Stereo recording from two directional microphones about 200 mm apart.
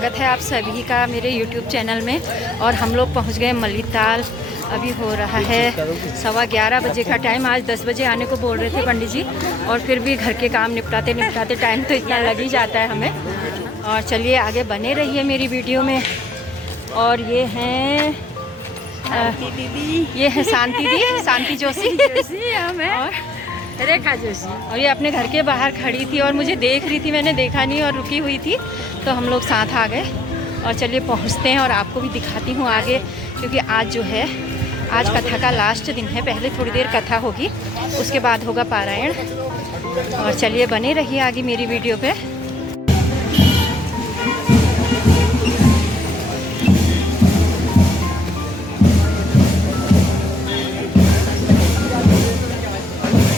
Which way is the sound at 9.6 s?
5° left (ahead or behind).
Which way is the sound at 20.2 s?
5° left (ahead or behind).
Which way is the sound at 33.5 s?
Centre (ahead or behind).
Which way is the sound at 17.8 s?
10° left (ahead or behind).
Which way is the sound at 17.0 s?
5° left (ahead or behind).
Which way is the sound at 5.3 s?
Centre (ahead or behind).